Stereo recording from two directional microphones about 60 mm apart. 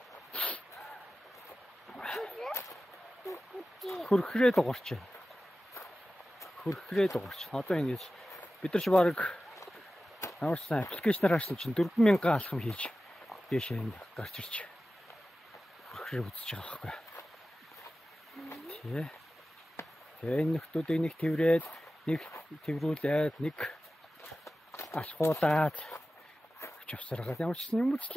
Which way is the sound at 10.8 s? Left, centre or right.
Left.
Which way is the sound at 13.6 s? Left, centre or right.
Centre.